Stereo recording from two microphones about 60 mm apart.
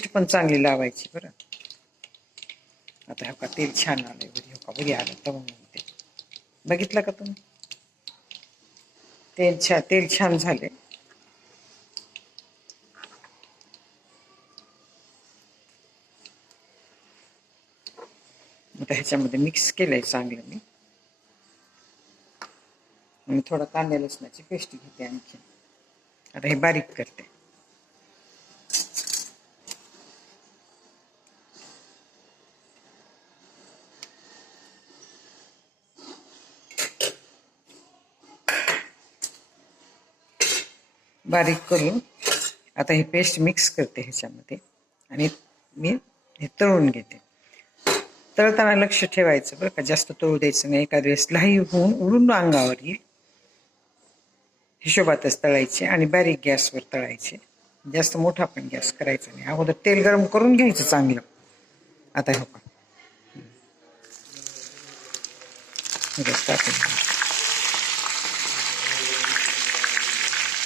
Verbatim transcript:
पण चांगली लावायची बरं. आता हो का तेल छान आलंय बरी, हो का बरी आलं तर म्हणते. बघितलं का तुम्ही तेल छान तेल छान झाले. आता ह्याच्यामध्ये मिक्स केलंय चांगलं मी. मी थोडा कांदा लसणाची पेस्ट घेते आणखी. आता हे बारीक करते. बारीक करून आता हे पेस्ट मिक्स करते ह्याच्यामध्ये आणि मी हे तळून घेते. तळताना लक्ष ठेवायचं बरं का, जास्त तळू द्यायचं नाही. एखाद्या वेळेस लाही होऊन उडून अंगावर येईल. हिशोबातच तळायचे आणि बारीक गॅसवर तळायचे. जास्त मोठा पण गॅस करायचा नाही. अगोदर तेल गरम करून घ्यायचं चांगलं. आता हो का टाकून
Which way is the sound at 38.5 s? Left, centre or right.
Centre.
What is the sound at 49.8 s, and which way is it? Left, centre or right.
Speech, left.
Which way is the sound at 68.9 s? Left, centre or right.
Left.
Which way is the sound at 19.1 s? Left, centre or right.
Centre.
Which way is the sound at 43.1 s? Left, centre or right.
Left.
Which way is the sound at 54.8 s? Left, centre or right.
Left.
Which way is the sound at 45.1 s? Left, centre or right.
Left.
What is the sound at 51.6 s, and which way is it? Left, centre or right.
Speech, centre.